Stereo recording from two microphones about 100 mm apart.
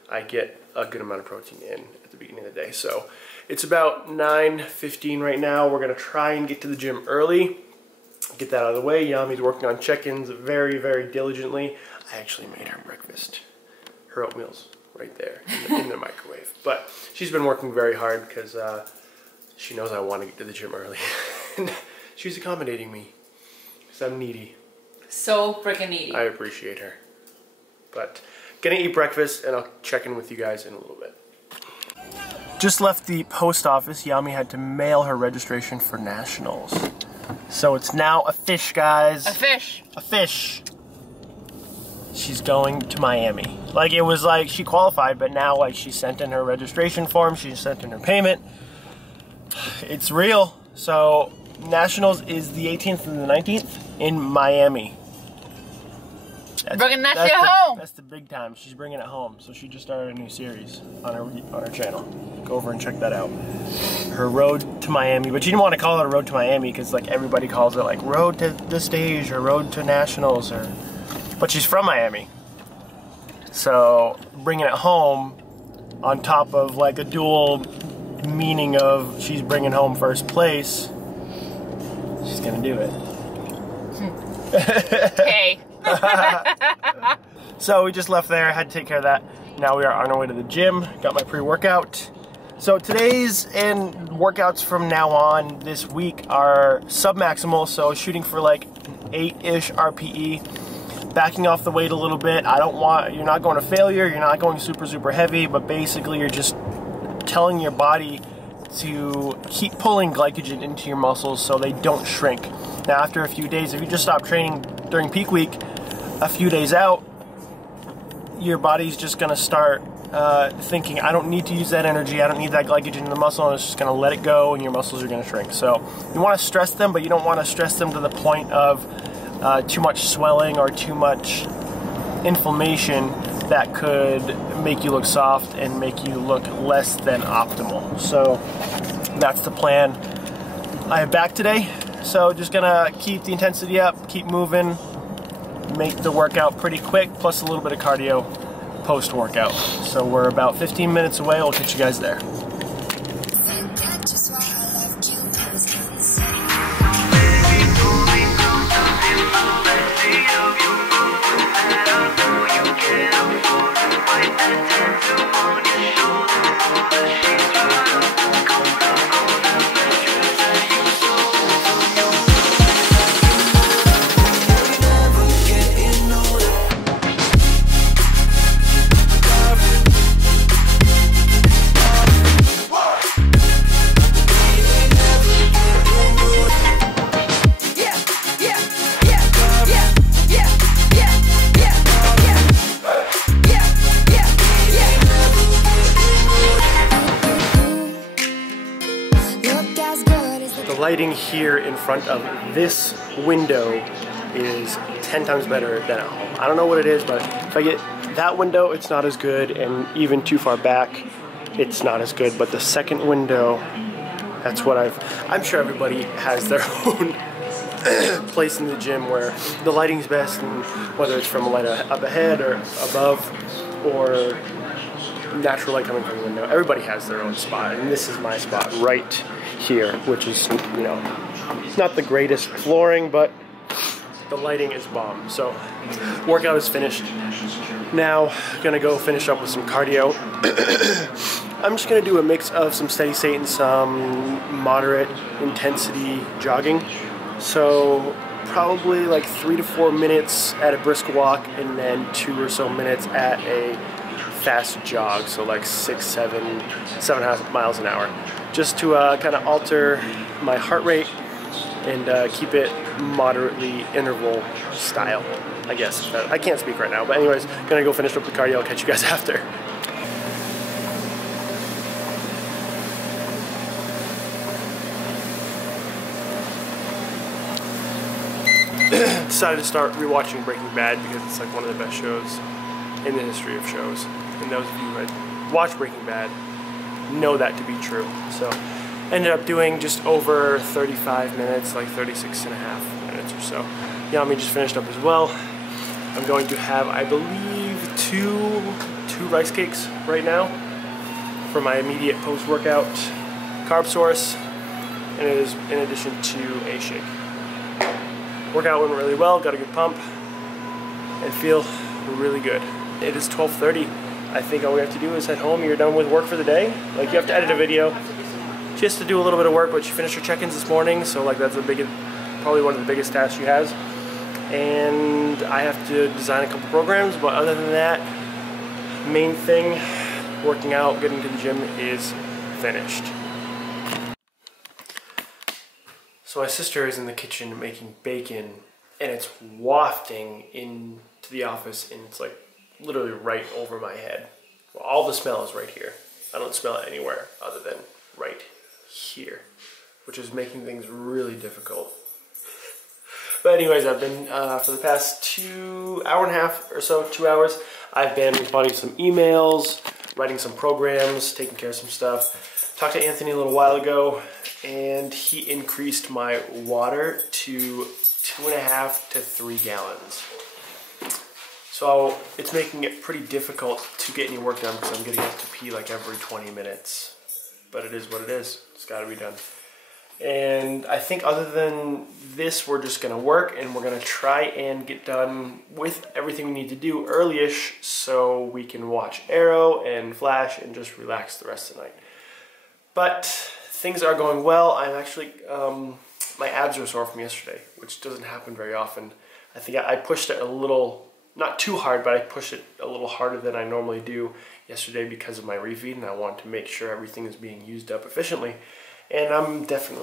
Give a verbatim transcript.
I get a good amount of protein in at the beginning of the day. So it's about nine fifteen right now. We're gonna try and get to the gym early, get that out of the way. Yami's working on check-ins very, very diligently. I actually made her breakfast. Her oatmeal's right there in the, in the microwave. But she's been working very hard because uh, she knows I want to get to the gym early. She's accommodating me because I'm needy. So freaking needy. I appreciate her. But gonna eat breakfast and I'll check in with you guys in a little bit. Just left the post office. Yami had to mail her registration for nationals. So it's now a fish, guys. A fish. A fish. She's going to Miami. Like, it was like she qualified, but now like she sent in her registration form, she sent in her payment. It's real. So nationals is the eighteenth and the nineteenth in Miami. That's, bringing that shit home. That's the big time. She's bringing it home. So she just started a new series on her on her channel. Go over and check that out. Her road to Miami, but she didn't want to call it a road to Miami because like everybody calls it like road to the stage or road to nationals or. But she's from Miami, so bringing it home on top of like a dual meaning of she's bringing home first place. She's gonna do it. Hey. So we just left there, I had to take care of that. Now we are on our way to the gym, got my pre-workout. So today's and workouts from now on this week are sub-maximal, so shooting for like eight-ish R P E, backing off the weight a little bit. I don't want, you're not going to failure, you're not going super, super heavy, but basically you're just telling your body to keep pulling glycogen into your muscles so they don't shrink. Now after a few days, if you just stop training during peak week, a few days out, your body's just gonna start uh, thinking, I don't need to use that energy, I don't need that glycogen in the muscle, and it's just gonna let it go and your muscles are gonna shrink. So you wanna stress them, but you don't wanna stress them to the point of uh, too much swelling or too much inflammation that could make you look soft and make you look less than optimal. So that's the plan. I have back today, so just gonna keep the intensity up, keep moving, make the workout pretty quick, plus a little bit of cardio post-workout. So we're about fifteen minutes away, I'll catch you guys there. The lighting here in front of this window is ten times better than at home. I don't know what it is, but if I get that window, it's not as good, and even too far back, it's not as good. But the second window, that's what I've, I'm sure everybody has their own place in the gym where the lighting's best, and whether it's from a light up ahead or above or natural light coming from the window. Everybody has their own spot, and this is my spot right here, which is, you know, not the greatest flooring, but the lighting is bomb. So workout is finished. Now gonna go finish up with some cardio. I'm just gonna do a mix of some steady state and some moderate intensity jogging. So probably like three to four minutes at a brisk walk, and then two or so minutes at a fast jog. So like six, seven, seven and a half miles an hour, just to uh, kind of alter my heart rate and uh, keep it moderately interval style, I guess. I can't speak right now, but anyways, gonna go finish up the cardio. I'll catch you guys after. Decided to start rewatching Breaking Bad because it's like one of the best shows in the history of shows. And those of you who had watched Breaking Bad know that to be true. So ended up doing just over thirty-five minutes, like thirty-six and a half minutes or so. Yami just finished up as well. I'm going to have, I believe, two two rice cakes right now for my immediate post-workout carb source, and it is in addition to a shake. Workout went really well, got a good pump, and feel really good. It is twelve thirty. I think all we have to do is head home. You're done with work for the day. Like, you have to edit a video. She has to do a little bit of work, but she finished her check-ins this morning, so like that's a big, probably one of the biggest tasks she has. And I have to design a couple programs, but other than that, main thing, working out, getting to the gym, is finished. So my sister is in the kitchen making bacon, and it's wafting into the office, and it's like literally right over my head. Well, all the smell is right here. I don't smell it anywhere other than right here, which is making things really difficult. But anyways, I've been, uh, for the past two, hour and a half or so, two hours, I've been responding to some emails, writing some programs, taking care of some stuff. Talked to Anthony a little while ago, and he increased my water to two and a half to three gallons. So it's making it pretty difficult to get any work done because I'm getting up to pee like every twenty minutes. But it is what it is. It's got to be done. And I think other than this, we're just going to work, and we're going to try and get done with everything we need to do early-ish so we can watch Arrow and Flash and just relax the rest of the night. But things are going well. I'm actually, um, my abs are sore from yesterday, which doesn't happen very often. I think I pushed it a little, not too hard, but I pushed it a little harder than I normally do yesterday because of my refeed, and I want to make sure everything is being used up efficiently. And I'm definitely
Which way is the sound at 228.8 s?
5° right (ahead or behind).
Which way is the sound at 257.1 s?
Centre (ahead or behind).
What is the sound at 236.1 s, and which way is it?
Speech, centre (ahead or behind).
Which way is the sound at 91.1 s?
5° right (ahead or behind).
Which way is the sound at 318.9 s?
Centre (ahead or behind).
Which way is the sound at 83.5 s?
15° right (ahead or behind).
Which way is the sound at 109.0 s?
15° left (ahead or behind).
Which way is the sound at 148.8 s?
Centre (ahead or behind).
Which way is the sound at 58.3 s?
Centre (ahead or behind).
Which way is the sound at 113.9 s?
Centre (ahead or behind).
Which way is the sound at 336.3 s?
Centre (ahead or behind).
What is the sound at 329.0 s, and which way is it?
Speech, centre (ahead or behind).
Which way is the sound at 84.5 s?
Centre (ahead or behind).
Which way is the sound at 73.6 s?
5° right (ahead or behind).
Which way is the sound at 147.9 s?
15° right (ahead or behind).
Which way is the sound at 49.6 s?
Centre (ahead or behind).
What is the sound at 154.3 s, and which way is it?
Vehicle, 15° left (ahead or behind).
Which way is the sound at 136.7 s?
Centre (ahead or behind).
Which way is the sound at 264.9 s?
Centre (ahead or behind).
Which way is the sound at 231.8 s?
5° left (ahead or behind).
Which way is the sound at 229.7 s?
15° left (ahead or behind).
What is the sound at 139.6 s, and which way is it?
Speech, centre (ahead or behind).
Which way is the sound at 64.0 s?
5° right (ahead or behind).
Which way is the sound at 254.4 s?
Centre (ahead or behind).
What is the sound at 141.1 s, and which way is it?
Speech, centre (ahead or behind).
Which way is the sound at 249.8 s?
Centre (ahead or behind).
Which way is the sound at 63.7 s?
15° left (ahead or behind).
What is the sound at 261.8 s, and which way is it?
Speech, 5° right (ahead or behind).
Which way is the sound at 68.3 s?
Centre (ahead or behind).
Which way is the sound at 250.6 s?
Centre (ahead or behind).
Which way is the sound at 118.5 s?
Centre (ahead or behind).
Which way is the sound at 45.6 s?
Centre (ahead or behind).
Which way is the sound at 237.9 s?
5° right (ahead or behind).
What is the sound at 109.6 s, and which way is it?
Speech, centre (ahead or behind).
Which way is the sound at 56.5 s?
5° right (ahead or behind).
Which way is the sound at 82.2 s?
5° left (ahead or behind).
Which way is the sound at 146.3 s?
Centre (ahead or behind).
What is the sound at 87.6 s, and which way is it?
Speech, centre (ahead or behind).